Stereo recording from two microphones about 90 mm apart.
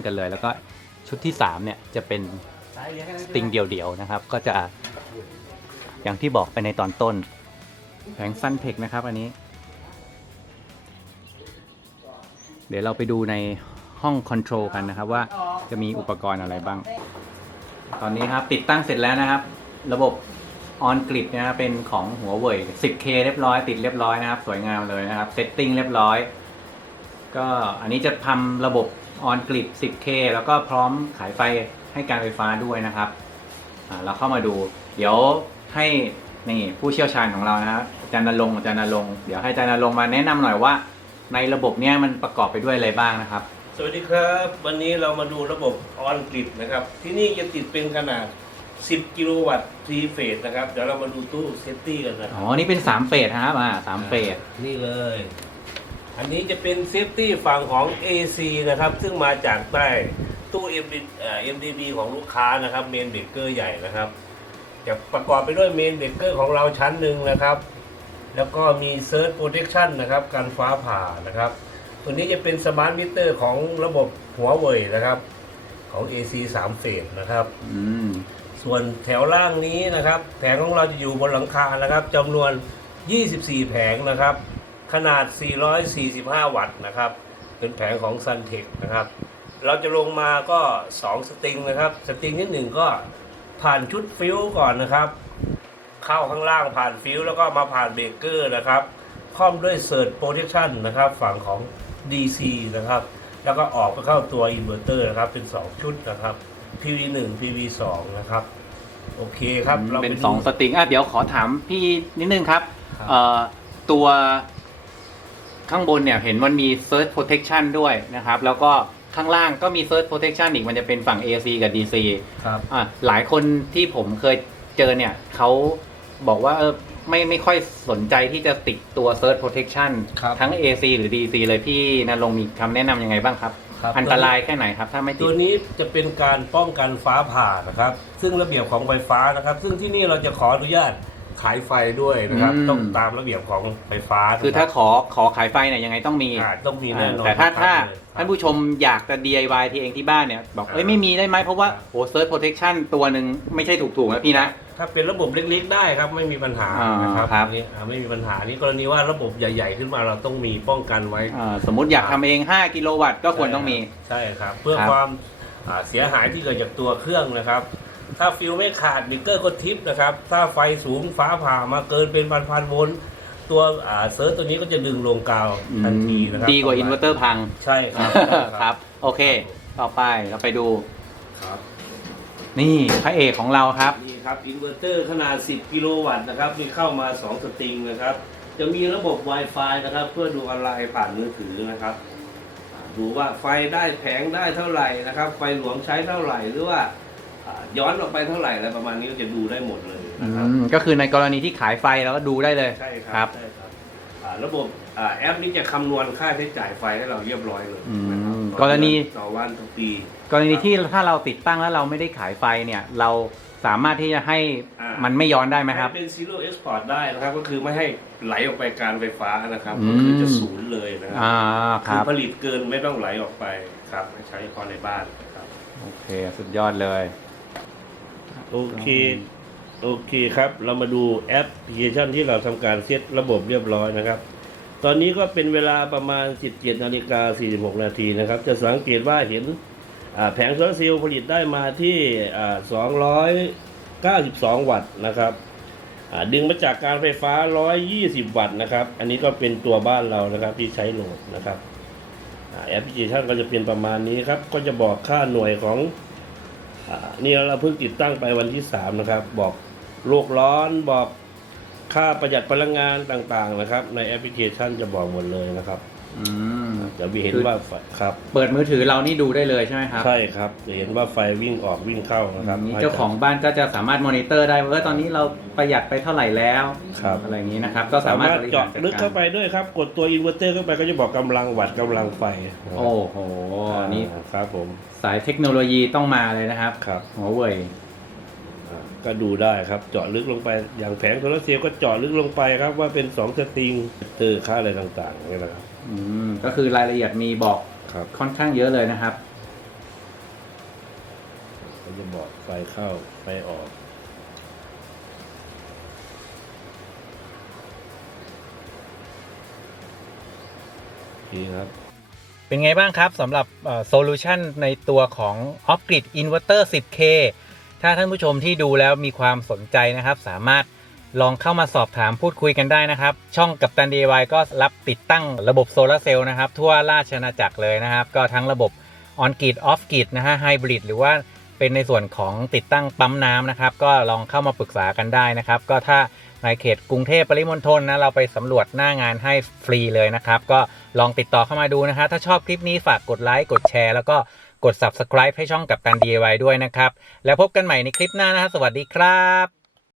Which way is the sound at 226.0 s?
20° left (ahead or behind).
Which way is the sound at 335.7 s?
15° right (ahead or behind).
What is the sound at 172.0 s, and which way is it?
A man's voice, 45° left (ahead or behind).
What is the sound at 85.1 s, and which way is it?
Speech, 20° left (ahead or behind).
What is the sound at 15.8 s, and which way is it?
Speech, 5° right (ahead or behind).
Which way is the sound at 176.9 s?
20° left (ahead or behind).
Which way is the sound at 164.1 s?
45° left (ahead or behind).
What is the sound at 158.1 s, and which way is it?
A man's voice, 45° left (ahead or behind).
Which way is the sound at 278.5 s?
25° right (ahead or behind).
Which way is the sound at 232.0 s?
45° right (ahead or behind).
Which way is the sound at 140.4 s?
60° left (ahead or behind).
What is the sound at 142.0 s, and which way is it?
A man's voice, 45° left (ahead or behind).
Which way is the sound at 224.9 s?
25° left (ahead or behind).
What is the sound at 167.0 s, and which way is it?
Speech, 20° left (ahead or behind).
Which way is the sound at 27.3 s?
10° left (ahead or behind).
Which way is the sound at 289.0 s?
40° right (ahead or behind).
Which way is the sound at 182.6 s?
5° right (ahead or behind).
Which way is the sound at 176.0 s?
40° left (ahead or behind).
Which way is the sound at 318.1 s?
15° left (ahead or behind).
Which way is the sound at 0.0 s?
20° left (ahead or behind).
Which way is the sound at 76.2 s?
20° left (ahead or behind).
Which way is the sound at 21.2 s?
20° left (ahead or behind).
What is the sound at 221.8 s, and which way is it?
Speech, 15° left (ahead or behind).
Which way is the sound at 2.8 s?
30° left (ahead or behind).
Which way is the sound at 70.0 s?
35° left (ahead or behind).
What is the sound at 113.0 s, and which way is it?
Speech, 5° right (ahead or behind).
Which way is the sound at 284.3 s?
50° right (ahead or behind).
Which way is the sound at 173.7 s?
35° left (ahead or behind).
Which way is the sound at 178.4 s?
25° right (ahead or behind).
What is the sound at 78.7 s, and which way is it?
Speech, 60° left (ahead or behind).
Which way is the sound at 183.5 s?
5° left (ahead or behind).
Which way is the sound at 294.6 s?
50° right (ahead or behind).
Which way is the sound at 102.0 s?
20° left (ahead or behind).